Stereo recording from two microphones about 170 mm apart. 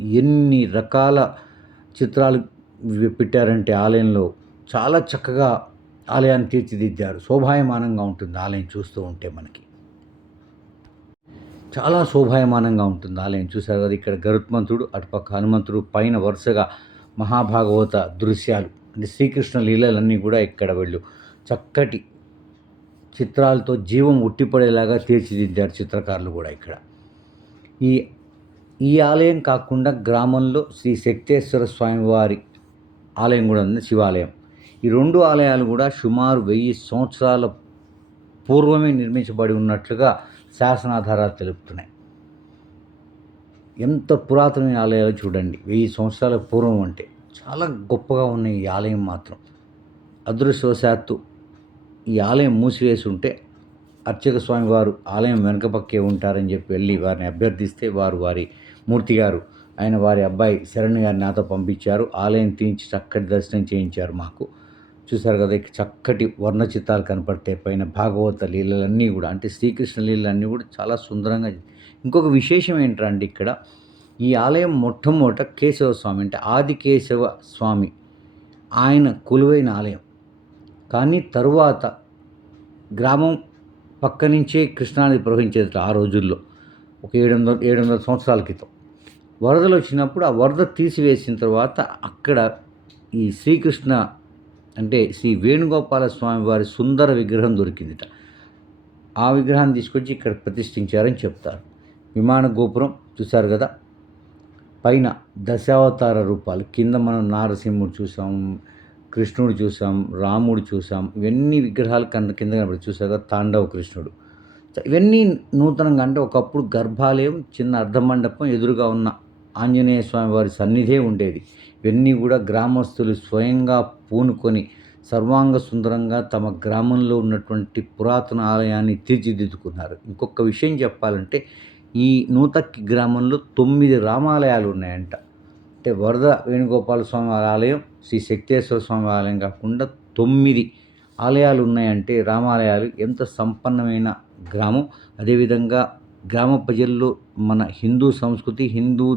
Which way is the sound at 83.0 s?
30° right (ahead or behind).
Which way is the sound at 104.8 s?
25° right (ahead or behind).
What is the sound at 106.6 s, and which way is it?
Speech, 25° right (ahead or behind).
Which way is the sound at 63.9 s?
25° right (ahead or behind).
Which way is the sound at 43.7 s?
25° right (ahead or behind).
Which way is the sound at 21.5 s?
25° right (ahead or behind).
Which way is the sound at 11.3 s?
25° right (ahead or behind).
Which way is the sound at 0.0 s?
30° right (ahead or behind).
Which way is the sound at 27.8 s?
25° right (ahead or behind).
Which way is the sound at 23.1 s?
25° right (ahead or behind).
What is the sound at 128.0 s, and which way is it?
Speech, 30° right (ahead or behind).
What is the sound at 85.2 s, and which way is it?
Speech, 30° right (ahead or behind).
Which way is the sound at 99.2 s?
30° right (ahead or behind).